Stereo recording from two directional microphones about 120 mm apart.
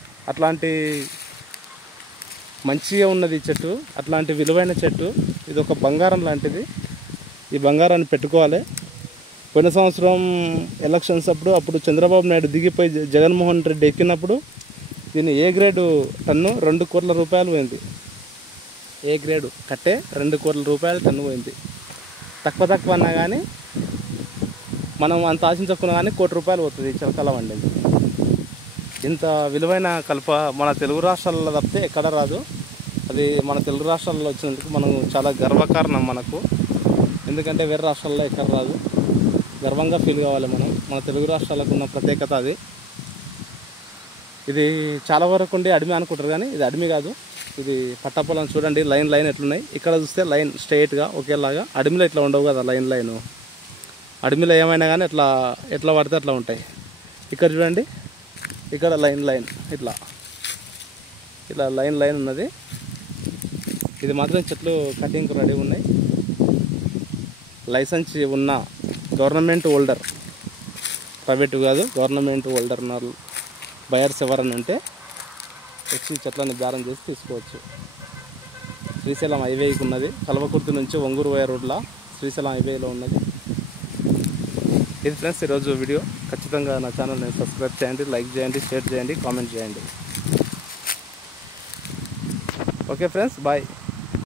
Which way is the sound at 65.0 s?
45° right (ahead or behind).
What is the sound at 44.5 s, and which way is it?
Speech, 40° right (ahead or behind).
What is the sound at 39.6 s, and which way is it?
Speech, 55° right (ahead or behind).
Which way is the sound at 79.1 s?
50° right (ahead or behind).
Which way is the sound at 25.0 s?
55° right (ahead or behind).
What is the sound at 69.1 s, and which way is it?
Speech, 40° right (ahead or behind).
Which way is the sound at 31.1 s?
25° right (ahead or behind).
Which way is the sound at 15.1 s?
50° right (ahead or behind).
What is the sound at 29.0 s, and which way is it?
Speech, 35° right (ahead or behind).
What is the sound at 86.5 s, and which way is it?
Speech, 15° right (ahead or behind).